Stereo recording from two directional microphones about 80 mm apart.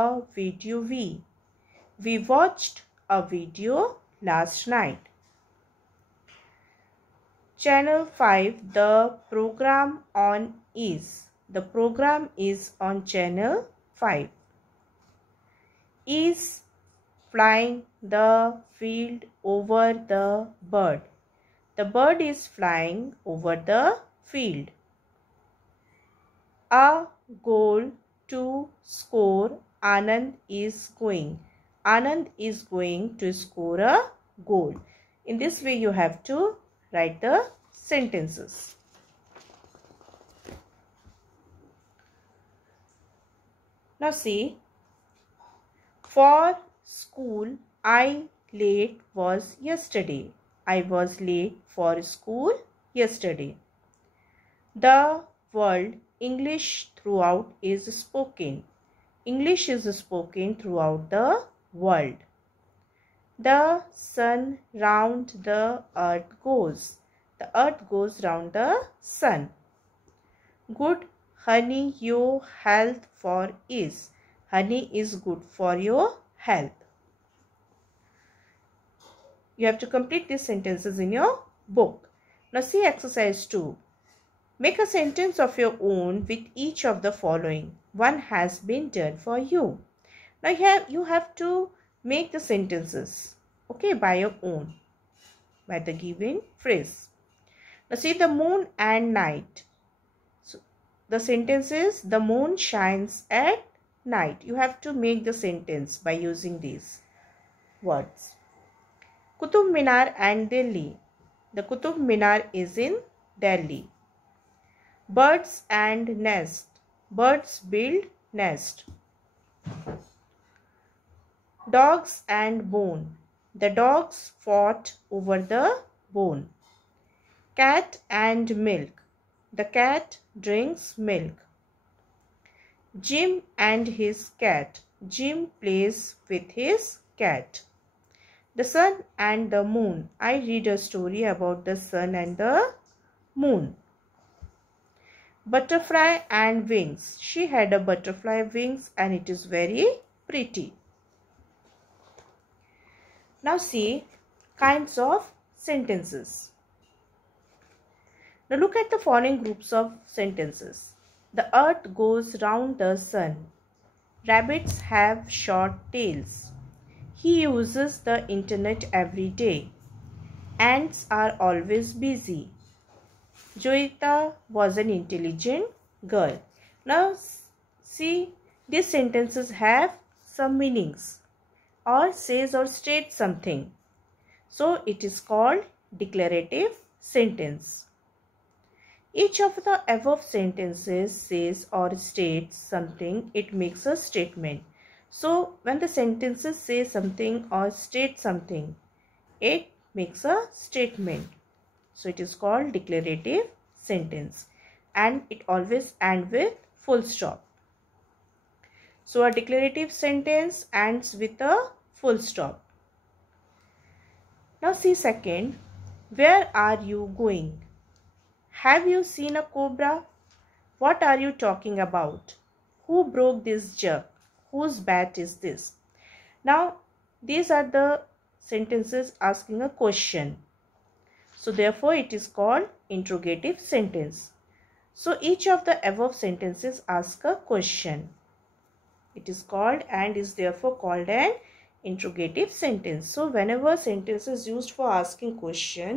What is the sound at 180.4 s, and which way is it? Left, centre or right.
A woman's voice, right.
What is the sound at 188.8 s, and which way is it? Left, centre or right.
Speech, centre.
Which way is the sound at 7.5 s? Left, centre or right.
Right.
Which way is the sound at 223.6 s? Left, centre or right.
Centre.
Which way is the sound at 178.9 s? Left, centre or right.
Centre.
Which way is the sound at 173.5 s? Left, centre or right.
Centre.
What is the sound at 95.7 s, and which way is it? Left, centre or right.
A woman's voice, centre.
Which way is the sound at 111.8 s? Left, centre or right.
Centre.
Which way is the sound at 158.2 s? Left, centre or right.
Centre.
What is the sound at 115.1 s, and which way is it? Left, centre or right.
A woman's voice, centre.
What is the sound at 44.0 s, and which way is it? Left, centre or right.
A woman's voice, centre.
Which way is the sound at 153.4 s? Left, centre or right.
Centre.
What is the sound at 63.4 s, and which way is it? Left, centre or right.
A woman's voice, centre.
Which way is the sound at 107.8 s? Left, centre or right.
Right.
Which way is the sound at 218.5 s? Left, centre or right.
Centre.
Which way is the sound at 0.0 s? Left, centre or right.
Right.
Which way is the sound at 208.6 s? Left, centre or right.
Right.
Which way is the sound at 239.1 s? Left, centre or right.
Centre.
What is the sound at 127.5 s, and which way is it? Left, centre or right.
A woman's voice, centre.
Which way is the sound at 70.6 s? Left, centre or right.
Centre.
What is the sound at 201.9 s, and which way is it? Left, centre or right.
Speech, centre.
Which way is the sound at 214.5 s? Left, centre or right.
Centre.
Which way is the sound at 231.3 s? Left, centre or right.
Centre.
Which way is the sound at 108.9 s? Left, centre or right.
Centre.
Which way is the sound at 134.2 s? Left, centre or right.
Centre.